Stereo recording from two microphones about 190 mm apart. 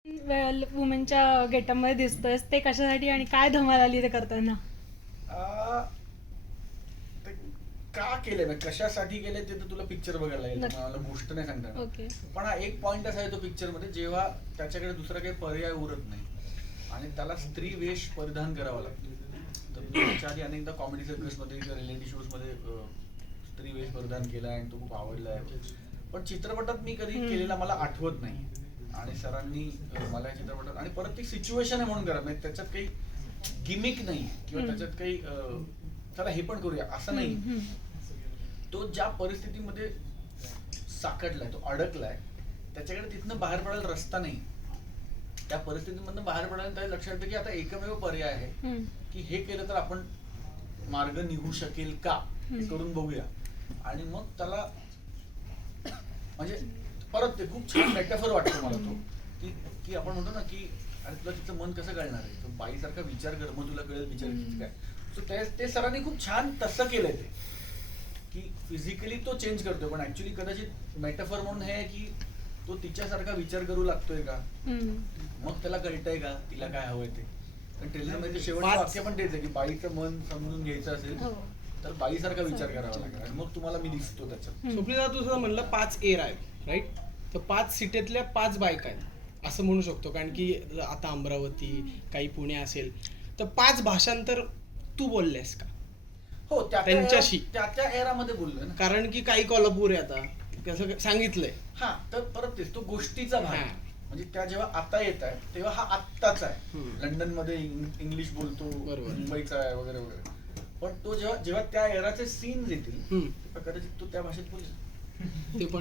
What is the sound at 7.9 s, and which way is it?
Speech, centre (ahead or behind).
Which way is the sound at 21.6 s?
Centre (ahead or behind).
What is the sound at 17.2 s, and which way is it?
Speech, centre (ahead or behind).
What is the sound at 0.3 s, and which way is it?
A woman's voice, 35° left (ahead or behind).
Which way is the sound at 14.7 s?
Centre (ahead or behind).